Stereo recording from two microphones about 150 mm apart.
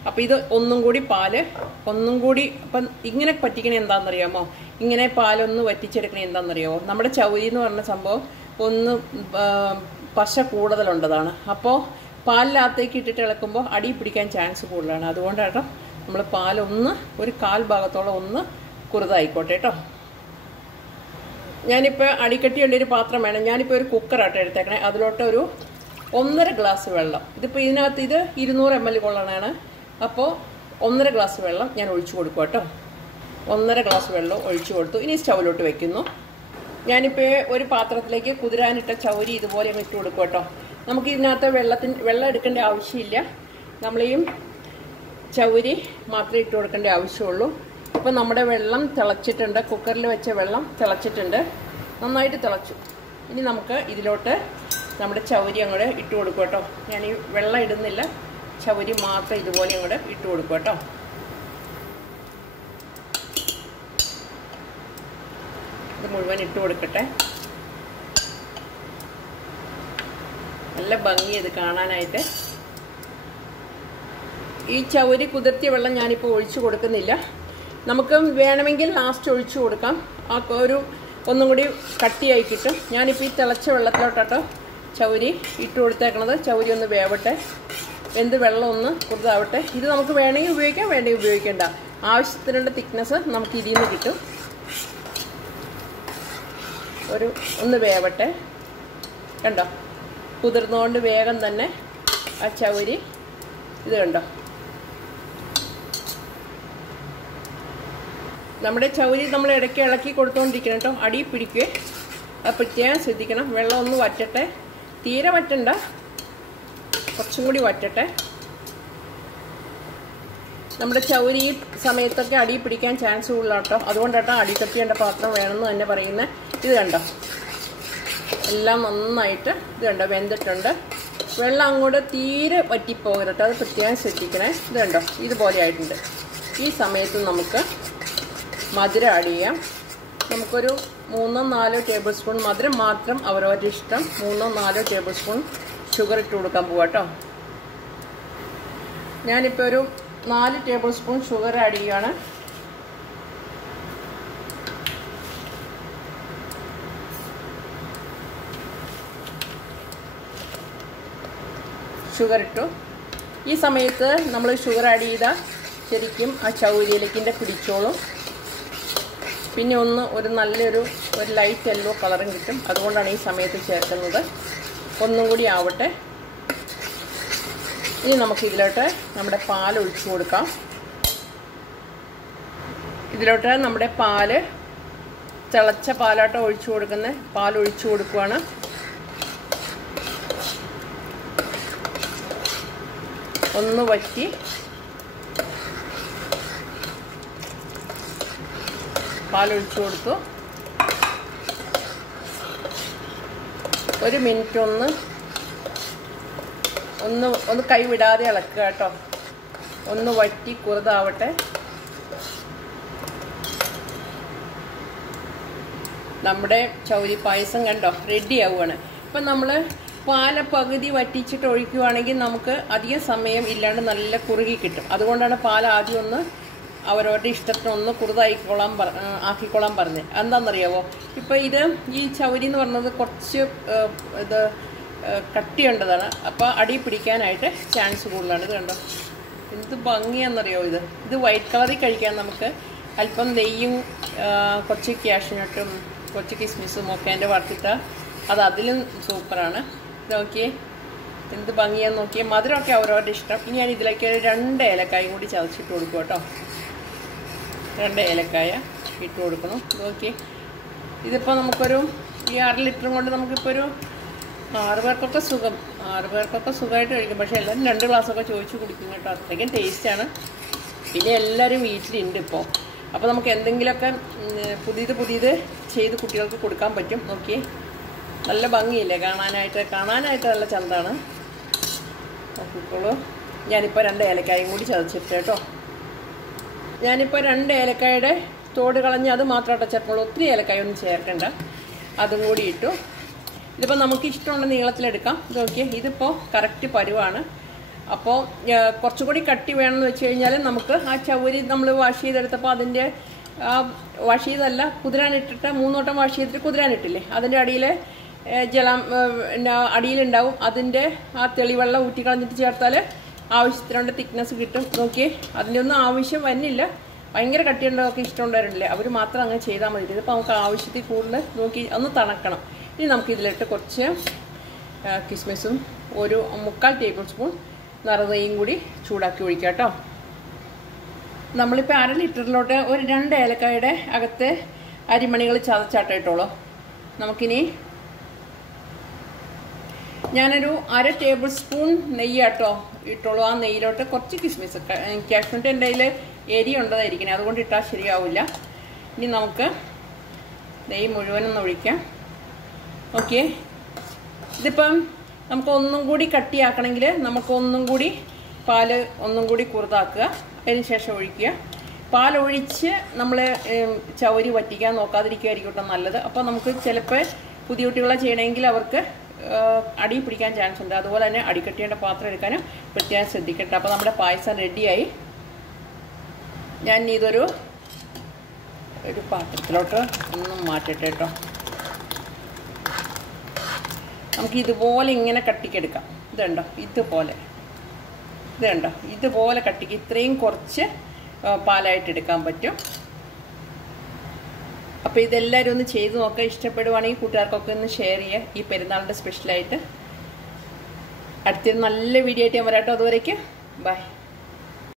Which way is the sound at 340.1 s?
50° right (ahead or behind).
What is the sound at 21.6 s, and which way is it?
A woman's voice, 45° right (ahead or behind).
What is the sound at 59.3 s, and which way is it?
A woman's voice, 50° right (ahead or behind).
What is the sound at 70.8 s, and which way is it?
A woman's voice, 50° right (ahead or behind).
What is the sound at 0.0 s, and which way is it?
A woman's voice, 50° right (ahead or behind).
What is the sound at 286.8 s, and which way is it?
A woman's voice, 40° right (ahead or behind).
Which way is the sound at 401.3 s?
45° right (ahead or behind).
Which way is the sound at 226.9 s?
45° right (ahead or behind).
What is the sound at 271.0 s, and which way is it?
A woman's voice, 40° right (ahead or behind).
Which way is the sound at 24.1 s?
45° right (ahead or behind).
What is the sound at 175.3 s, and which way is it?
Speech, 30° right (ahead or behind).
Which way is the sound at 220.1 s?
40° right (ahead or behind).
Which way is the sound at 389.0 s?
45° right (ahead or behind).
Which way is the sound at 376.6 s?
45° right (ahead or behind).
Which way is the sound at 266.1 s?
40° right (ahead or behind).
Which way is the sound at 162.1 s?
25° right (ahead or behind).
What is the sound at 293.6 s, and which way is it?
A woman's voice, 40° right (ahead or behind).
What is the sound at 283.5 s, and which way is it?
Speech, 35° right (ahead or behind).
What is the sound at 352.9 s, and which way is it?
Speech, 40° right (ahead or behind).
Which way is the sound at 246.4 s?
45° right (ahead or behind).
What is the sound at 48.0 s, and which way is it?
A woman's voice, 25° right (ahead or behind).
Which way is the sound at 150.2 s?
30° right (ahead or behind).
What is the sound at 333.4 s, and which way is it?
A woman's voice, 55° right (ahead or behind).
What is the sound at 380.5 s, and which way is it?
Speech, 40° right (ahead or behind).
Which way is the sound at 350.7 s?
45° right (ahead or behind).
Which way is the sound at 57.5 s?
45° right (ahead or behind).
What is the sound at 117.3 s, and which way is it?
A woman's voice, 40° right (ahead or behind).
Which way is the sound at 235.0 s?
40° right (ahead or behind).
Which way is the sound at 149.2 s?
20° right (ahead or behind).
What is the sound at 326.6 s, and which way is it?
A woman's voice, 35° right (ahead or behind).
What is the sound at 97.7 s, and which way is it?
Speech, 30° right (ahead or behind).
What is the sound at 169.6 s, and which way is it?
Speech, 30° right (ahead or behind).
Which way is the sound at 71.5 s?
45° right (ahead or behind).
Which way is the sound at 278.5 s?
40° right (ahead or behind).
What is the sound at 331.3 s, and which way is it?
A woman's voice, 50° right (ahead or behind).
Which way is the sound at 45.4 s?
40° right (ahead or behind).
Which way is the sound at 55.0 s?
45° right (ahead or behind).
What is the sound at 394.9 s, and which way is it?
A woman's voice, 45° right (ahead or behind).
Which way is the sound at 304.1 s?
35° right (ahead or behind).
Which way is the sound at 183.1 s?
10° right (ahead or behind).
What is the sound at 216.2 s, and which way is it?
A woman's voice, 45° right (ahead or behind).